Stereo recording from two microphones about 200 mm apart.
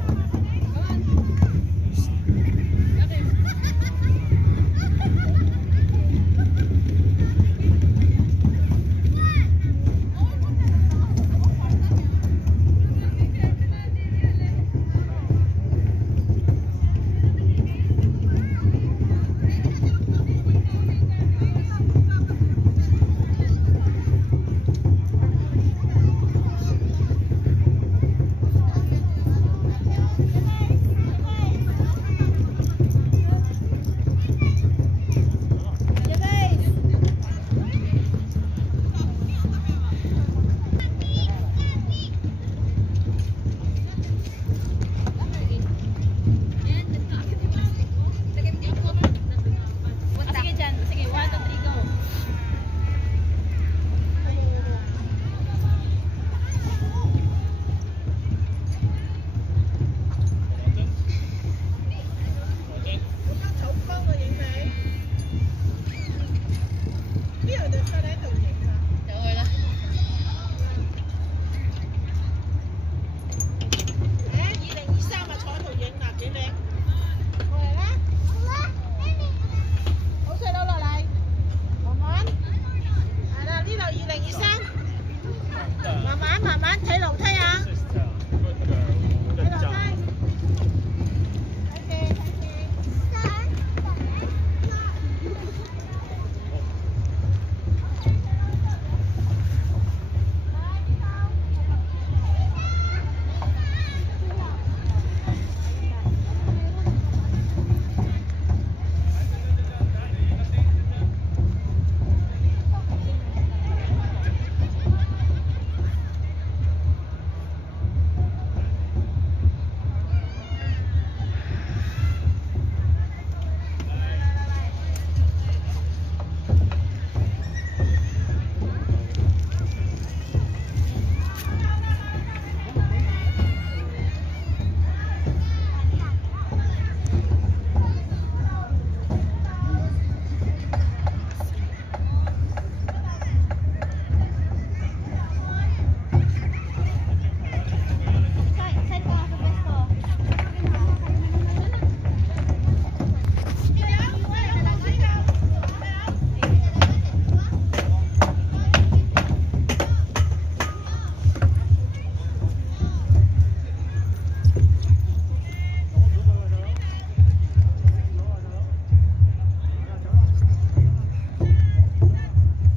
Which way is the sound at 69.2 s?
50° right (ahead or behind).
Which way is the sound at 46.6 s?
55° left (ahead or behind).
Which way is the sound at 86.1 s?
60° right (ahead or behind).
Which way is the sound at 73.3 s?
35° right (ahead or behind).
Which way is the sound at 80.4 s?
20° right (ahead or behind).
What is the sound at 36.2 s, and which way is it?
Vehicle, 40° left (ahead or behind).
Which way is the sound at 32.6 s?
25° left (ahead or behind).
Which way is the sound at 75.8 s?
35° right (ahead or behind).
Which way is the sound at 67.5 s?
55° right (ahead or behind).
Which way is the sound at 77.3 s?
30° right (ahead or behind).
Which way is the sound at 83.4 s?
20° right (ahead or behind).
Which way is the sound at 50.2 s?
45° left (ahead or behind).